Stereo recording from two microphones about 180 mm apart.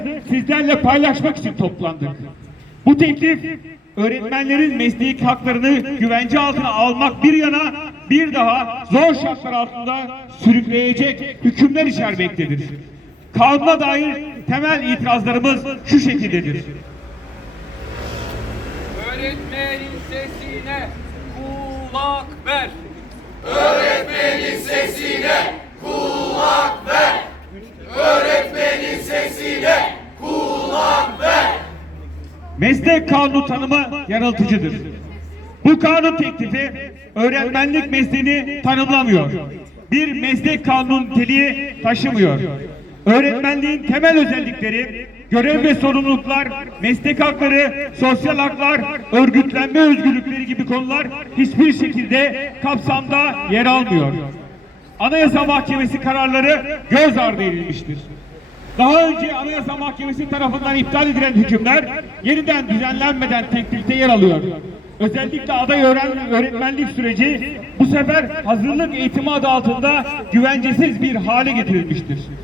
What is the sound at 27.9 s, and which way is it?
Chant, 10° left (ahead or behind).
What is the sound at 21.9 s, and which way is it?
Speech, 5° left (ahead or behind).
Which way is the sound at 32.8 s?
15° right (ahead or behind).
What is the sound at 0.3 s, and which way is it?
A man's voice, 25° right (ahead or behind).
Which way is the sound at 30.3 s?
10° left (ahead or behind).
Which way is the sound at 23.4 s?
25° left (ahead or behind).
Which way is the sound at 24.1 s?
10° left (ahead or behind).